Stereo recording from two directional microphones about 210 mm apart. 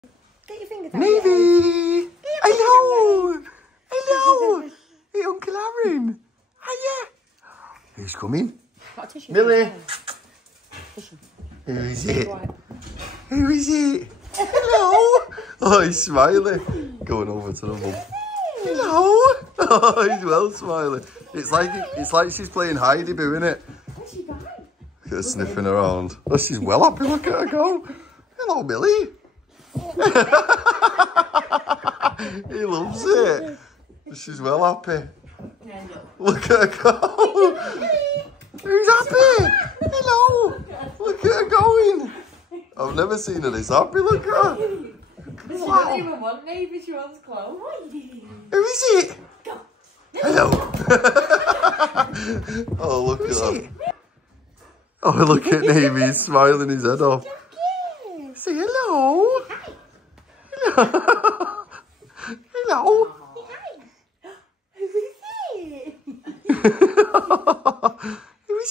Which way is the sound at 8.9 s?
Centre (ahead or behind).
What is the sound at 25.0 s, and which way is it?
Speech, centre (ahead or behind).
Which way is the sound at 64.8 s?
Centre (ahead or behind).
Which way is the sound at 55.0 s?
5° right (ahead or behind).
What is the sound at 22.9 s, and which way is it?
Speech, 15° right (ahead or behind).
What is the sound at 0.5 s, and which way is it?
Speech, 5° right (ahead or behind).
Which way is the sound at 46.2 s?
50° right (ahead or behind).